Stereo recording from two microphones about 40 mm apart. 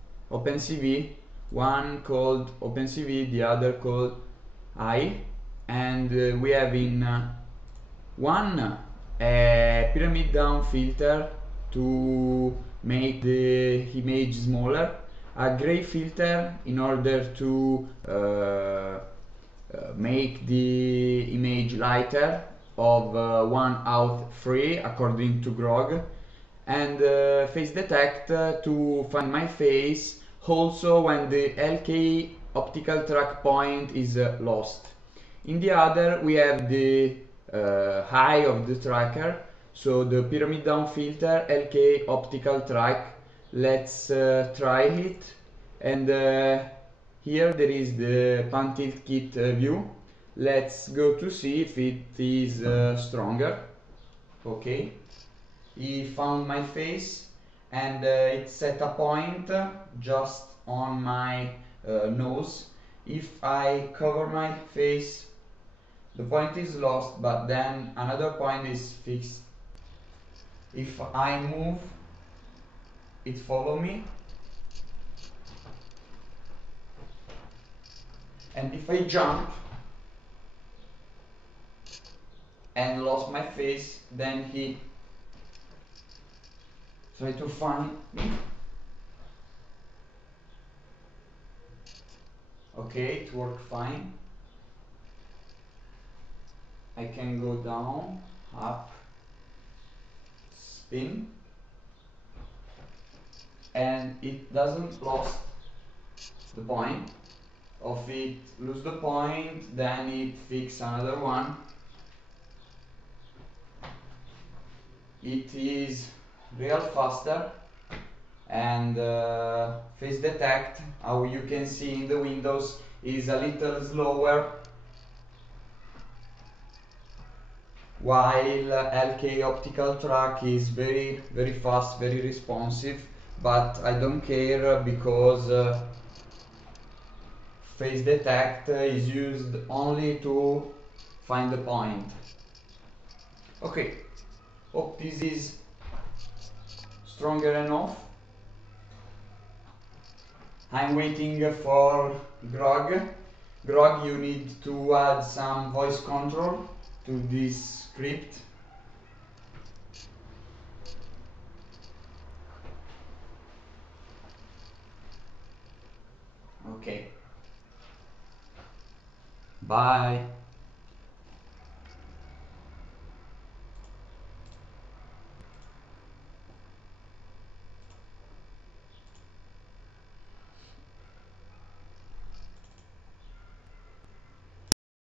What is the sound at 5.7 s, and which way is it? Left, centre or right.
Mantra, right.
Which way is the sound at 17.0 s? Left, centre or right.
Right.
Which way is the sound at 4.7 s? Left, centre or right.
Right.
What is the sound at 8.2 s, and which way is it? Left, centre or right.
Speech, right.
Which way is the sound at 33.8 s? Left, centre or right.
Right.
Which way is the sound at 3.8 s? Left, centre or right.
Right.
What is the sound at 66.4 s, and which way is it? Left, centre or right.
Speech, right.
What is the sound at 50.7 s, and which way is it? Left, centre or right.
Speech, right.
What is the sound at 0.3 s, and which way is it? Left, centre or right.
Speech, right.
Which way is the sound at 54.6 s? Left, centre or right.
Right.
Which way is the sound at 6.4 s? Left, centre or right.
Right.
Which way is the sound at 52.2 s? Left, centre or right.
Right.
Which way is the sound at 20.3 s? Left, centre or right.
Right.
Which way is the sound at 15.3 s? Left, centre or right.
Right.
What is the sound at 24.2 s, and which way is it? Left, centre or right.
Speech, right.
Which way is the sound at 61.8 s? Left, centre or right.
Right.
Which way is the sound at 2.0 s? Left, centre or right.
Right.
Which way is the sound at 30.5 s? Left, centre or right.
Right.